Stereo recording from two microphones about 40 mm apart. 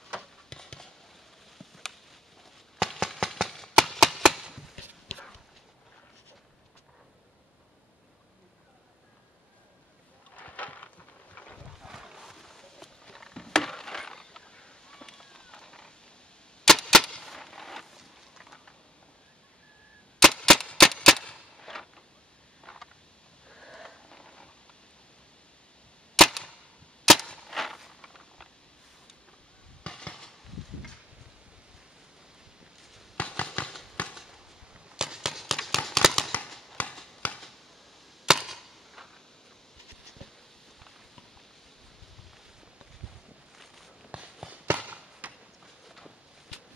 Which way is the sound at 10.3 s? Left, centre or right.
Left.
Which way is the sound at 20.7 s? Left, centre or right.
Centre.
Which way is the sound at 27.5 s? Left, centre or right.
Centre.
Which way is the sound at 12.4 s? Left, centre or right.
Centre.